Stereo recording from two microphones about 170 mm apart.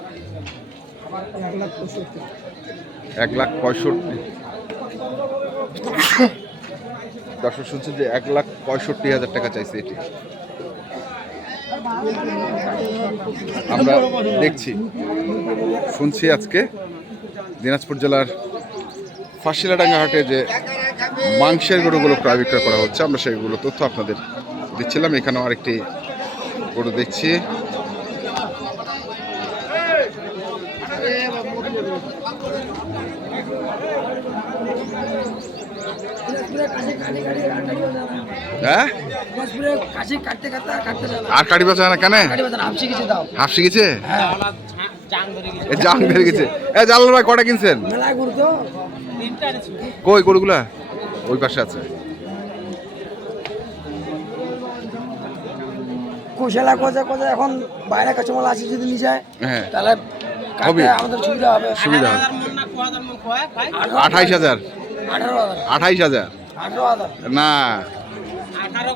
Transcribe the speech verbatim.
এক লাখ পঁয়ষট্টি এক লাখ পঁয়ষট্টি দর্শক শুনছেন যে এক লাখ পঁয়ষট্টি হাজার টাকা চাইছে এটি। আমরা দেখছি শুনছি আজকে দিনাজপুর জেলার ফাঁসিলাডাঙ্গা হাটে যে মাংসের গরুগুলো প্রায় বিক্রয় করা হচ্ছে, আমরা সেইগুলো তথ্য আপনাদের দিচ্ছিলাম। এখানেও আরেকটি গরু দেখছি, আর কাটি বেচা না কেন হাফ শিখেছে জাং ধরে গেছে। এ জালাল ভাই কটা কিনছেন? কই গরুগুলা? ওই পাশে আছে। কোশালা কোজা কোজা এখন বাইরে কাঁচামাল আসে, যদি নিয়ে যায় তাহলে আমাদের সুবিধা হবে। সুবিধা হবে। আঠাইশ হাজার আঠাইশ হাজার না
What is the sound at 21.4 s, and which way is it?
A man's voice, centre (ahead or behind).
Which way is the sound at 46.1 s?
5° left (ahead or behind).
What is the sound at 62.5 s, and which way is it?
A man's voice, 30° left (ahead or behind).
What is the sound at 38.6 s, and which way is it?
A man's voice, 5° right (ahead or behind).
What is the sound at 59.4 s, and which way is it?
A man's voice, 5° right (ahead or behind).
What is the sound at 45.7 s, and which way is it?
A man's voice, 5° left (ahead or behind).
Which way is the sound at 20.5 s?
30° left (ahead or behind).